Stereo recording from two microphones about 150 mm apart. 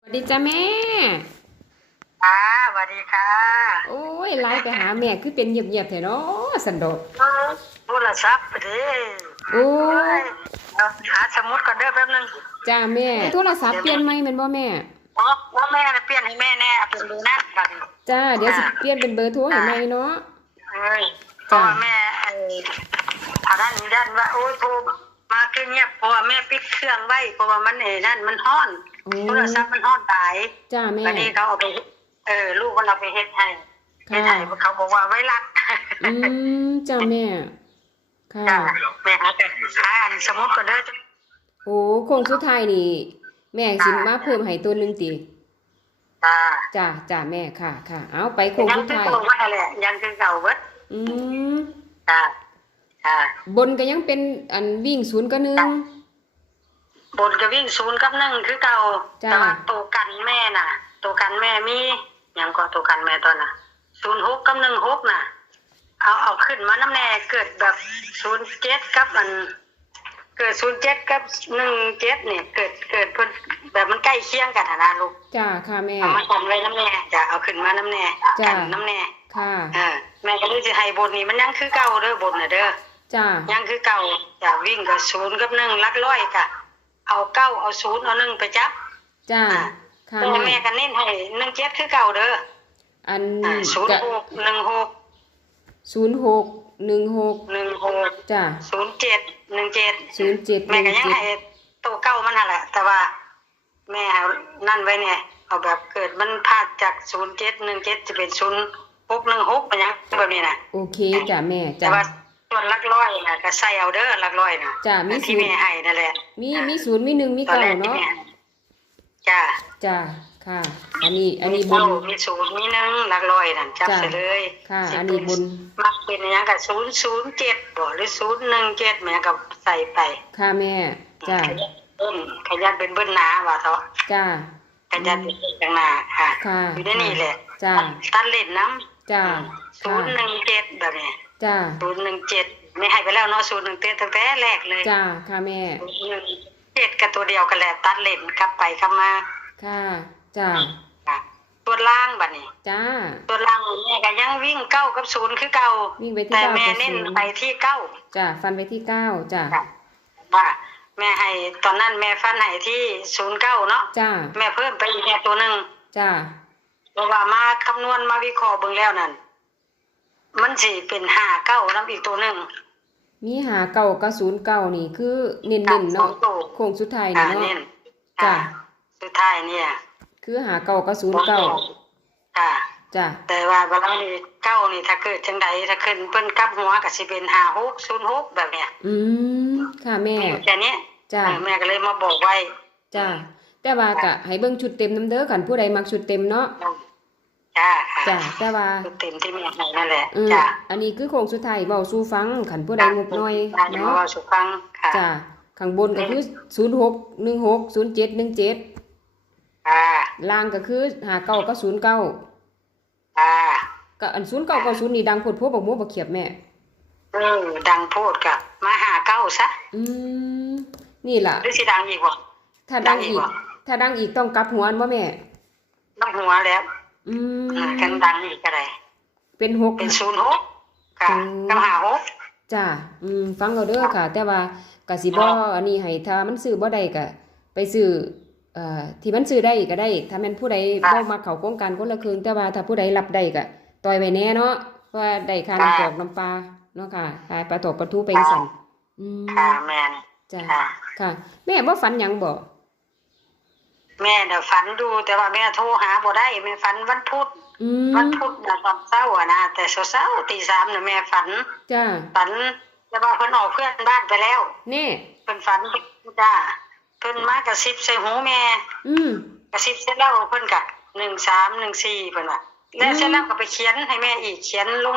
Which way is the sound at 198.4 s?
25° left (ahead or behind).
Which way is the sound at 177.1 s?
Centre (ahead or behind).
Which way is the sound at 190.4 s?
Centre (ahead or behind).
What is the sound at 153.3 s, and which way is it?
Speech, centre (ahead or behind).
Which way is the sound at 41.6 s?
25° left (ahead or behind).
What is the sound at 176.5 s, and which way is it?
A woman's voice, 25° left (ahead or behind).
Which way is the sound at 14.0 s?
30° left (ahead or behind).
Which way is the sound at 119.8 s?
30° left (ahead or behind).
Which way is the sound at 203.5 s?
Centre (ahead or behind).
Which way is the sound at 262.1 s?
Centre (ahead or behind).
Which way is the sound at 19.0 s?
25° left (ahead or behind).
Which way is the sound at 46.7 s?
25° left (ahead or behind).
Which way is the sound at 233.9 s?
25° left (ahead or behind).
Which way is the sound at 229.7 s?
Centre (ahead or behind).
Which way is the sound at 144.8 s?
30° left (ahead or behind).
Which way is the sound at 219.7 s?
30° left (ahead or behind).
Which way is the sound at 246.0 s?
30° left (ahead or behind).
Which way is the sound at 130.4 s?
25° left (ahead or behind).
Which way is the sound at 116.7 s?
25° left (ahead or behind).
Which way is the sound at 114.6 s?
Centre (ahead or behind).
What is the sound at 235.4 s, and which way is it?
A woman's voice, 25° left (ahead or behind).